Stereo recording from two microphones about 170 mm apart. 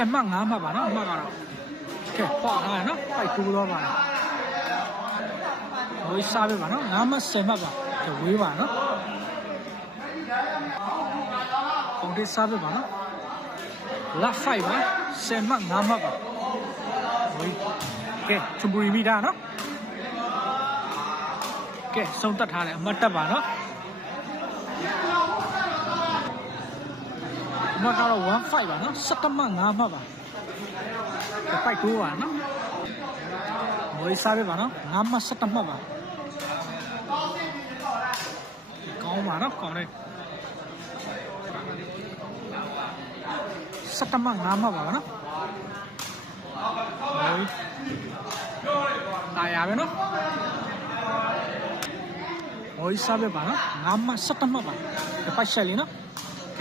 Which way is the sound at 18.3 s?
15° right (ahead or behind).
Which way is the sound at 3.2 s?
15° left (ahead or behind).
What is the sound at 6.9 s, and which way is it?
Speech, 25° right (ahead or behind).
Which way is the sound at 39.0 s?
15° right (ahead or behind).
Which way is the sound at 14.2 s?
5° left (ahead or behind).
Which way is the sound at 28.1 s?
25° left (ahead or behind).